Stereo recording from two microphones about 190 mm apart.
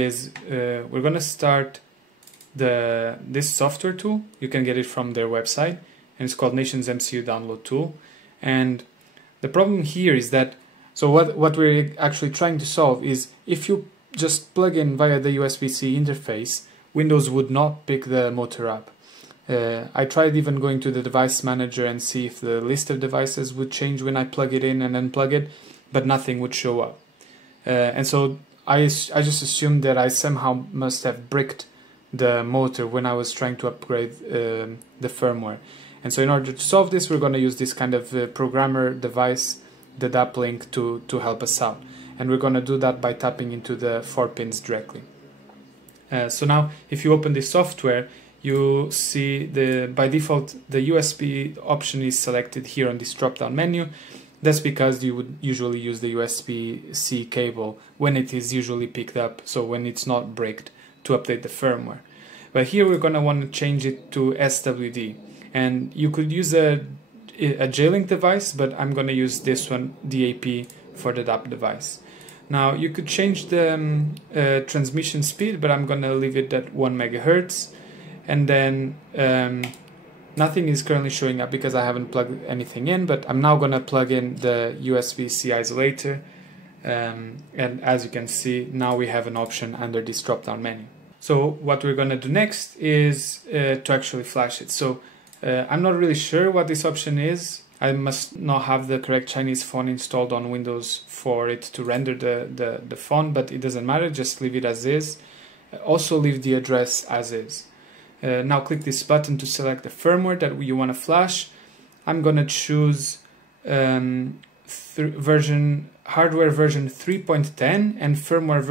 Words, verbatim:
is uh, we're gonna start the this software tool. You can get it from their website, and it's called Nations M C U Download Tool. And the problem here is that, so what what we're actually trying to solve is, if you just plug in via the U S B C interface, Windows would not pick the motor up. Uh, I tried even going to the device manager and see if the list of devices would change when I plug it in and unplug it, but nothing would show up. Uh, and so I, I just assumed that I somehow must have bricked the motor when I was trying to upgrade uh, the firmware. And so in order to solve this, we're going to use this kind of uh, programmer device, the D A P link, to, to help us out. And we're going to do that by tapping into the four pins directly. Uh, so now, if you open this software, you see the by default the U S B option is selected here on this drop-down menu. That's because you would usually use the U S B C cable when it is usually picked up, so when it's not bricked, to update the firmware. But here we're going to want to change it to S W D, and you could use a, a J-Link device, but I'm going to use this one, D A P, for the D A P device. Now you could change the um, uh, transmission speed, but I'm going to leave it at one megahertz. And then um, nothing is currently showing up because I haven't plugged anything in, but I'm now going to plug in the U S B C isolator, um, and as you can see, now we have an option under this drop-down menu. So what we're going to do next is uh, to actually flash it. So uh, I'm not really sure what this option is. I must not have the correct Chinese font installed on Windows for it to render the, the, the font, but it doesn't matter, just leave it as is. Also leave the address as is. Uh, now click this button to select the firmware that you want to flash. I'm going to choose um, version hardware version three point ten and firmware version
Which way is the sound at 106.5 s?
25° right (ahead or behind).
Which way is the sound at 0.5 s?
40° right (ahead or behind).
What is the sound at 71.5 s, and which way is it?
Speech, 40° right (ahead or behind).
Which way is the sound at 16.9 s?
40° right (ahead or behind).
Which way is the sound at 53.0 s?
25° right (ahead or behind).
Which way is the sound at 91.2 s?
40° right (ahead or behind).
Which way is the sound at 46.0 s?
40° right (ahead or behind).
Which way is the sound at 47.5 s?
45° right (ahead or behind).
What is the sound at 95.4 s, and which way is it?
Speech, 40° right (ahead or behind).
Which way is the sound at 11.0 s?
25° right (ahead or behind).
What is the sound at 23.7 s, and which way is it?
Speech, 25° right (ahead or behind).